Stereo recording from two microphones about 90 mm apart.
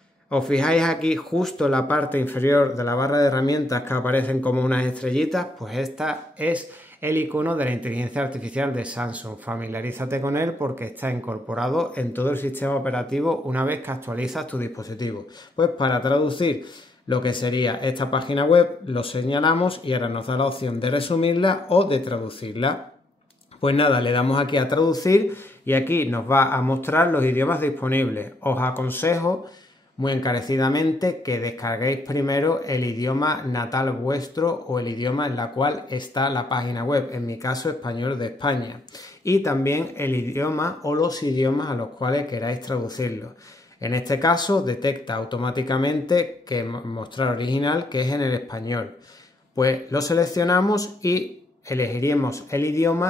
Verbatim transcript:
Os fijáis aquí justo en la parte inferior de la barra de herramientas que aparecen como unas estrellitas, pues esta es el icono de la inteligencia artificial de Samsung. Familiarízate con él porque está incorporado en todo el sistema operativo una vez que actualizas tu dispositivo. Pues para traducir lo que sería esta página web lo señalamos y ahora nos da la opción de resumirla o de traducirla. Pues nada, le damos aquí a traducir y aquí nos va a mostrar los idiomas disponibles. Os aconsejo muy encarecidamente que descarguéis primero el idioma natal vuestro o el idioma en la cual está la página web, en mi caso español de España, y también el idioma o los idiomas a los cuales queráis traducirlo. En este caso detecta automáticamente que mostrar original, que es en el español. Pues lo seleccionamos y elegiremos el idioma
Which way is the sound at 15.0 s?
55° left (ahead or behind).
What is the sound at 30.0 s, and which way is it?
Speech, 50° left (ahead or behind).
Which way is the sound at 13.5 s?
20° right (ahead or behind).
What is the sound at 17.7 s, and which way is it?
Speech, 60° left (ahead or behind).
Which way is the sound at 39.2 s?
35° left (ahead or behind).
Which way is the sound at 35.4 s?
55° left (ahead or behind).